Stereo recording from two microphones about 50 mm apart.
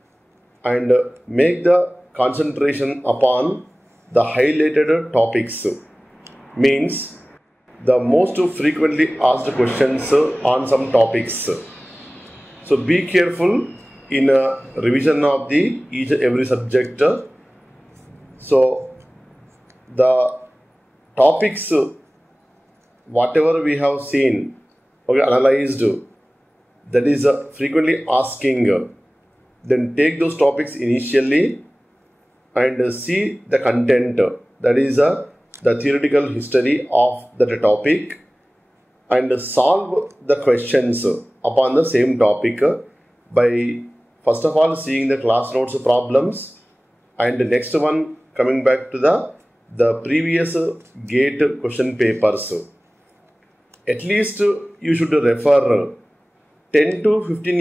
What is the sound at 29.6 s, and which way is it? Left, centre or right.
Speech, right.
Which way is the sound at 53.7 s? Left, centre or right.
Right.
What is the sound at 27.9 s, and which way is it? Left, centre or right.
Speech, right.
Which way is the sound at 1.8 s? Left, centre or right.
Right.